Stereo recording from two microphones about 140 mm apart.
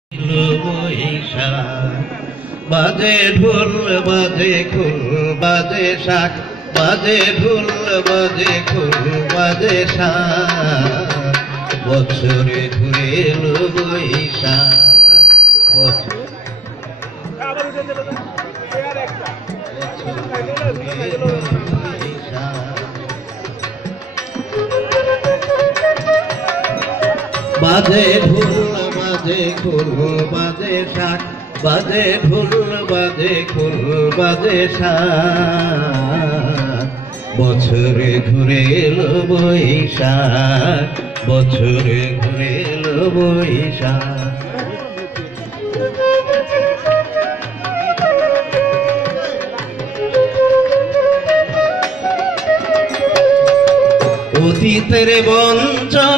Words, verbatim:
বাজে ঢোল বাজে খুল বাজে শাক বাজে ঢোল বাজে খুল বাজে শাক বছরে ঘুরে এলো বৈশাখ বছর বাজে ঢোল বাজে খুল বাজে শাক বাজে ঢোল বাজে খুল বাজে শাক বছরে ঘুরে এলো বৈশাখ বছরে ঘুরে এলো বৈশাখ অতীতের বঞ্চনা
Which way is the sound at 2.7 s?
10° right (ahead or behind).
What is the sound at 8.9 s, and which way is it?
Music, centre (ahead or behind).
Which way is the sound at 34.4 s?
10° right (ahead or behind).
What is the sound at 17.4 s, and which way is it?
Music, 15° left (ahead or behind).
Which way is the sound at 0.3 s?
5° right (ahead or behind).